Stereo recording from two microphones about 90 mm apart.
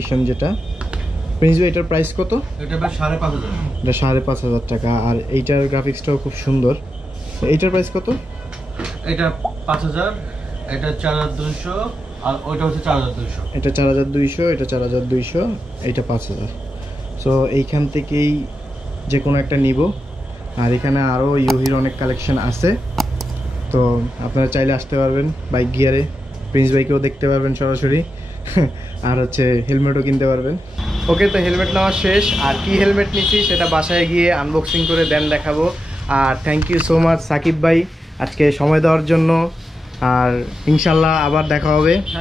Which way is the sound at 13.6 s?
25° right (ahead or behind).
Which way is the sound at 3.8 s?
30° right (ahead or behind).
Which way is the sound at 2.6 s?
10° right (ahead or behind).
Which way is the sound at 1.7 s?
30° right (ahead or behind).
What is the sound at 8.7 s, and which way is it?
Speech, 10° right (ahead or behind).